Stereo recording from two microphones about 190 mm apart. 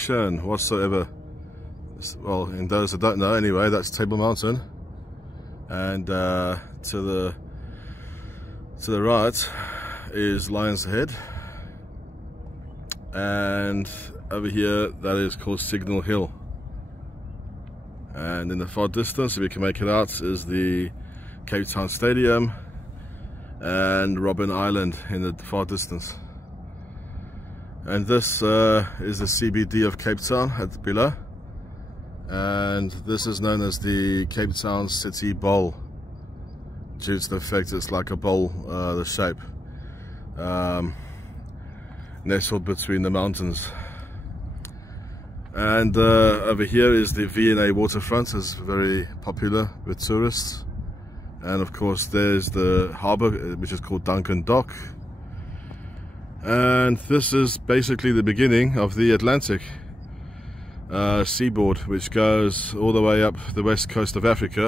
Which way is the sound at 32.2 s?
25° left (ahead or behind).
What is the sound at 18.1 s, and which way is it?
Speech, 10° left (ahead or behind).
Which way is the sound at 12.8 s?
10° left (ahead or behind).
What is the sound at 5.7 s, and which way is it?
Speech, 15° left (ahead or behind).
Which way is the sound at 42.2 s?
10° left (ahead or behind).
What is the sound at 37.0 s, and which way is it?
Speech, 20° left (ahead or behind).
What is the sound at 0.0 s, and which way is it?
Speech, 10° left (ahead or behind).